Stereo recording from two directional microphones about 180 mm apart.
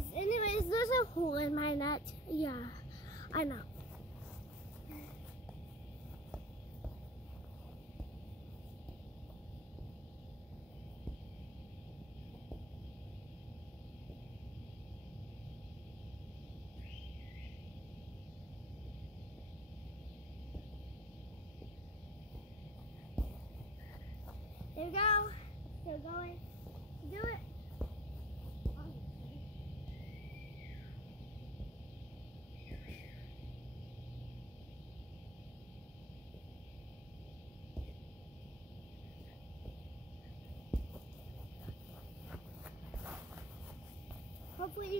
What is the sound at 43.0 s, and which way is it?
Walk, 10° right (ahead or behind).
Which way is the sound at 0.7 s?
20° left (ahead or behind).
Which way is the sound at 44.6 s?
35° left (ahead or behind).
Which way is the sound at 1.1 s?
25° left (ahead or behind).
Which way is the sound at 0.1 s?
35° left (ahead or behind).